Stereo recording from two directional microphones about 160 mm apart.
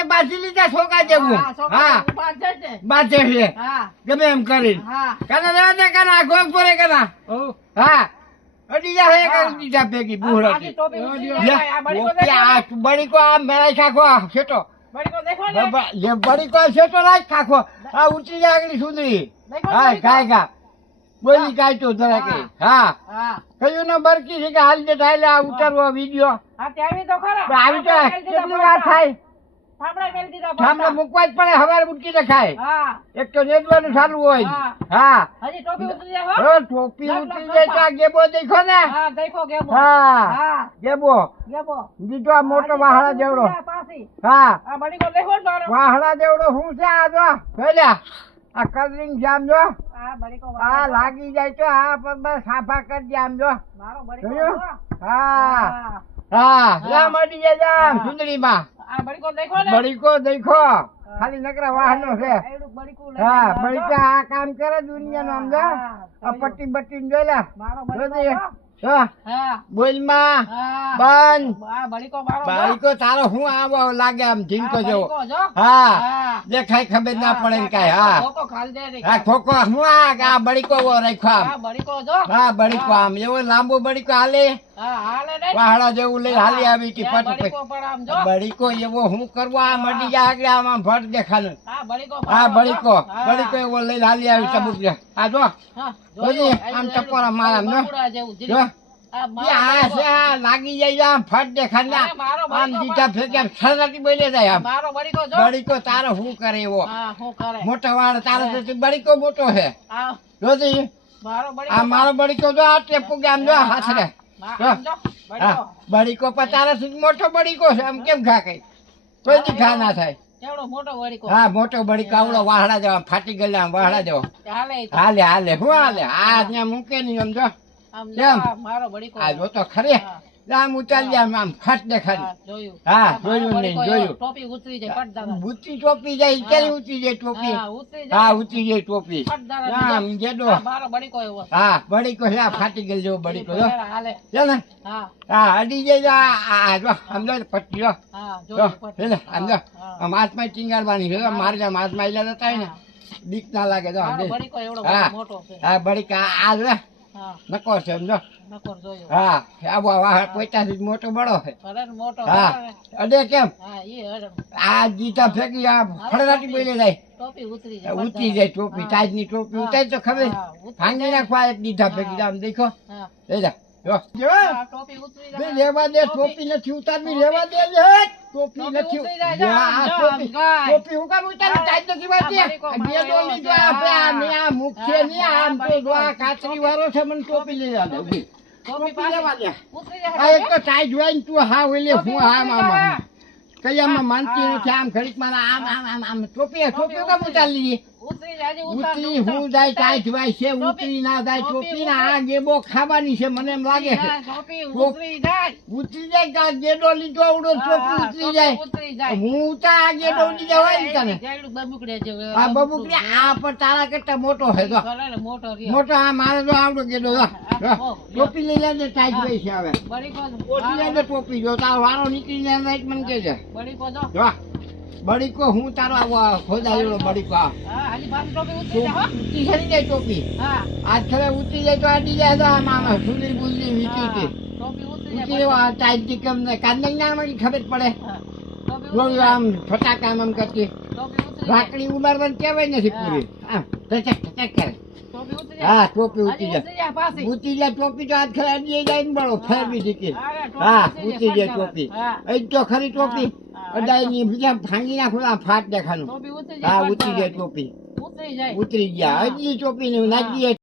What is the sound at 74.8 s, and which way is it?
A man's voice, 35° left (ahead or behind).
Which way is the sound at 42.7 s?
10° left (ahead or behind).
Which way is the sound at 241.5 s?
25° left (ahead or behind).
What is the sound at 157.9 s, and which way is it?
Speech, 25° left (ahead or behind).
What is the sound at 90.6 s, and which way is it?
A man's voice, 30° left (ahead or behind).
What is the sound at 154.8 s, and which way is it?
A man's voice, 30° left (ahead or behind).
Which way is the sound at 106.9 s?
10° left (ahead or behind).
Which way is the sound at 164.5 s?
30° left (ahead or behind).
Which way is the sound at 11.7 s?
20° left (ahead or behind).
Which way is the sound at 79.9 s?
15° left (ahead or behind).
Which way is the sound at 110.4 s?
25° left (ahead or behind).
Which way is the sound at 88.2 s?
25° left (ahead or behind).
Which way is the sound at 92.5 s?
15° left (ahead or behind).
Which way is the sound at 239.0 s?
25° left (ahead or behind).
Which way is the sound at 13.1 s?
40° left (ahead or behind).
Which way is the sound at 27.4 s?
15° left (ahead or behind).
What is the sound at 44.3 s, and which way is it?
A man's voice, 15° left (ahead or behind).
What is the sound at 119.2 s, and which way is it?
Speech, 25° left (ahead or behind).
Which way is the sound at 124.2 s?
10° left (ahead or behind).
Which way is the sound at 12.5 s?
50° left (ahead or behind).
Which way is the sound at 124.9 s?
30° left (ahead or behind).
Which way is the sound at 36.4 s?
15° left (ahead or behind).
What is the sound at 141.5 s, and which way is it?
Speech, 25° left (ahead or behind).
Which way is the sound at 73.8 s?
20° left (ahead or behind).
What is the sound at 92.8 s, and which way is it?
Speech, 30° left (ahead or behind).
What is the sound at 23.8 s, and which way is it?
Speech, 20° left (ahead or behind).